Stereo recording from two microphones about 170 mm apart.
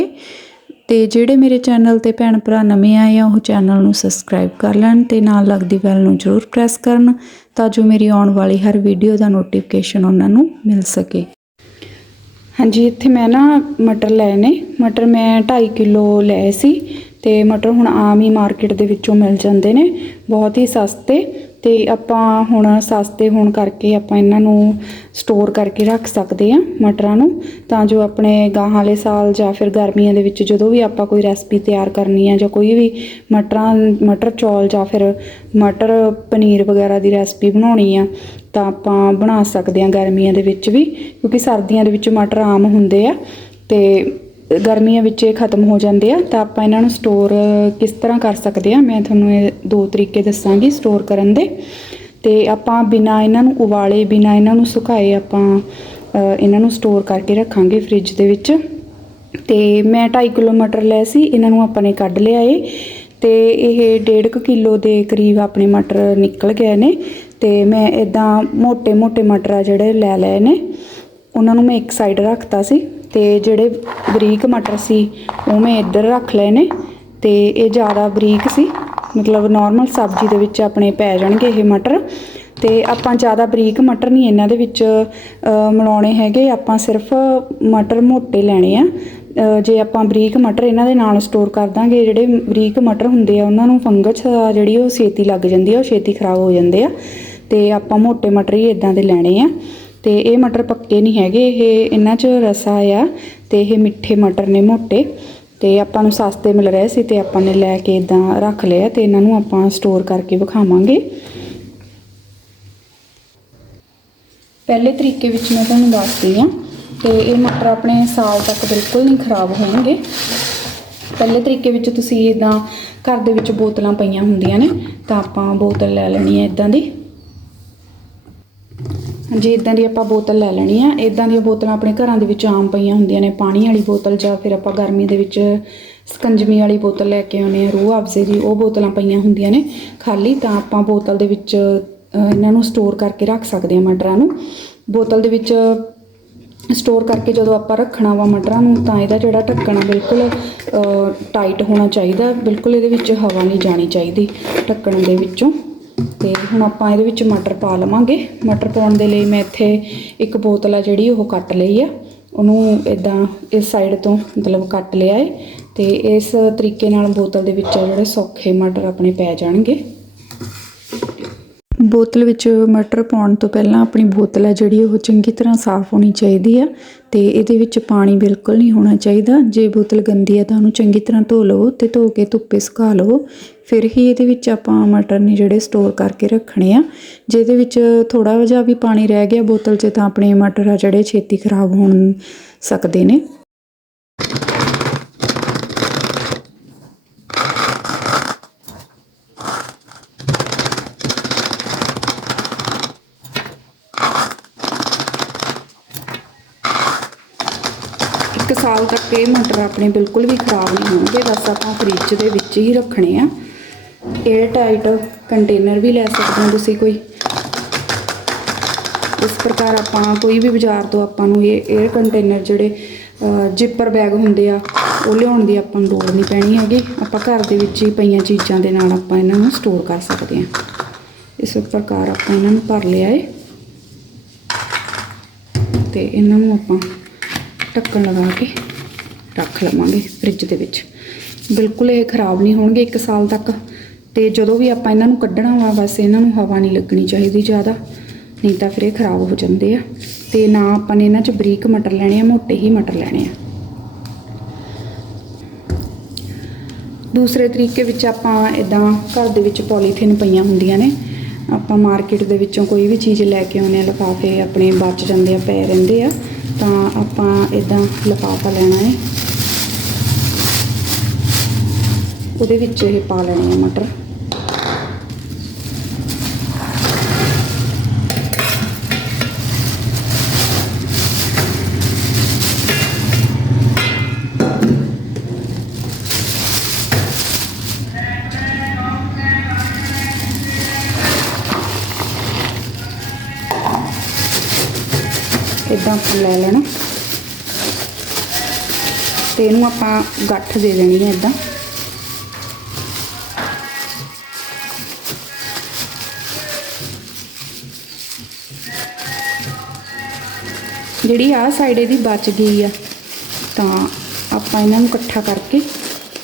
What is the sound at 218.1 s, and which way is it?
Tap, centre (ahead or behind).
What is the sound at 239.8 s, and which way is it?
Speech, 45° right (ahead or behind).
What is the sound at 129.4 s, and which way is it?
A woman's voice, 40° right (ahead or behind).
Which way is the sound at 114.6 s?
35° right (ahead or behind).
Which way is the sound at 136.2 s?
35° right (ahead or behind).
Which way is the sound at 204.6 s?
5° right (ahead or behind).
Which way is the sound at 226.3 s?
55° right (ahead or behind).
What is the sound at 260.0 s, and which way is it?
A woman's voice, 50° right (ahead or behind).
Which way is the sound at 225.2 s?
50° right (ahead or behind).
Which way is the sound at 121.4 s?
30° right (ahead or behind).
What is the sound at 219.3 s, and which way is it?
Speech, 5° right (ahead or behind).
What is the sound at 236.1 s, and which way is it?
Speech, 55° right (ahead or behind).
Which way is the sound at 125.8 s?
35° right (ahead or behind).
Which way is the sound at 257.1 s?
55° right (ahead or behind).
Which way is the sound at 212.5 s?
50° right (ahead or behind).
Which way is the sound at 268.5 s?
50° right (ahead or behind).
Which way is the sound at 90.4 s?
5° left (ahead or behind).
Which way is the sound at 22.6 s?
10° left (ahead or behind).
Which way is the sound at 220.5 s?
50° right (ahead or behind).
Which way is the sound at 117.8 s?
25° right (ahead or behind).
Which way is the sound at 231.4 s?
45° right (ahead or behind).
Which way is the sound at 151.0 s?
35° right (ahead or behind).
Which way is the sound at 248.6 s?
55° right (ahead or behind).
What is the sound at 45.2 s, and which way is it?
A woman's voice, 5° left (ahead or behind).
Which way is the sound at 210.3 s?
5° right (ahead or behind).